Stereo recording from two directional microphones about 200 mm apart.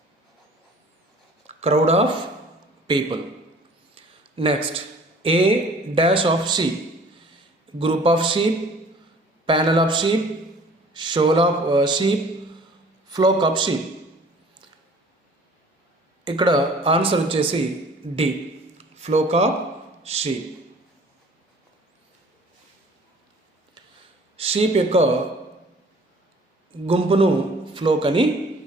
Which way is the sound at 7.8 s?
25° right (ahead or behind).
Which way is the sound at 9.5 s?
25° right (ahead or behind).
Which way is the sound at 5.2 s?
25° right (ahead or behind).